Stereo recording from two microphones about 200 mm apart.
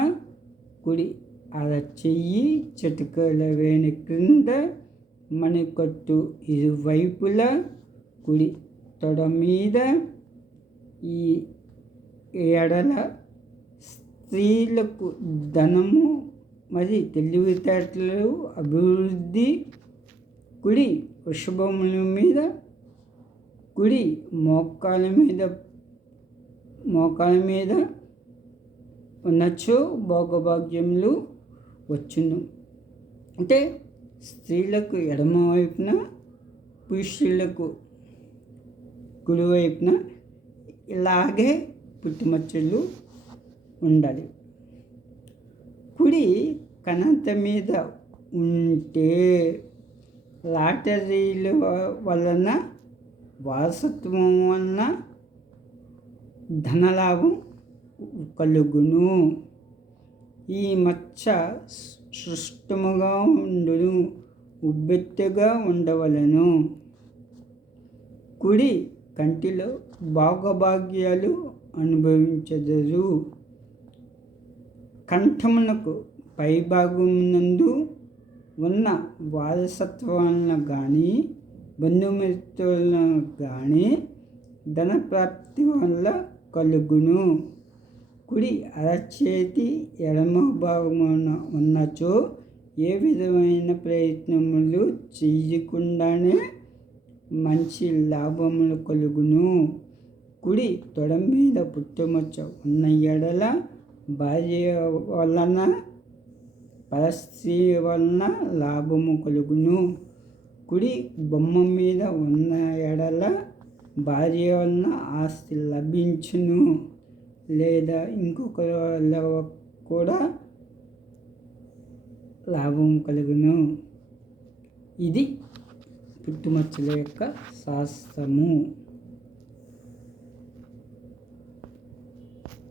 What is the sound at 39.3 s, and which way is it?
A man's voice, 30° left (ahead or behind).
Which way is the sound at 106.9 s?
35° left (ahead or behind).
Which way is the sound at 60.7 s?
40° left (ahead or behind).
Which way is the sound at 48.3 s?
35° left (ahead or behind).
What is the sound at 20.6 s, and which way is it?
Speech, 35° left (ahead or behind).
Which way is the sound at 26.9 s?
35° left (ahead or behind).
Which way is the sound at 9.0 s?
35° left (ahead or behind).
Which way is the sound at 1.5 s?
35° left (ahead or behind).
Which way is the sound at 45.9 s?
35° left (ahead or behind).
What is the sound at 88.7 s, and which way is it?
Speech, 35° left (ahead or behind).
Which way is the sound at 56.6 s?
35° left (ahead or behind).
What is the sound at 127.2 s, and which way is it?
Speech, 45° left (ahead or behind).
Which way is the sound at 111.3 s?
35° left (ahead or behind).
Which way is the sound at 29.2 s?
35° left (ahead or behind).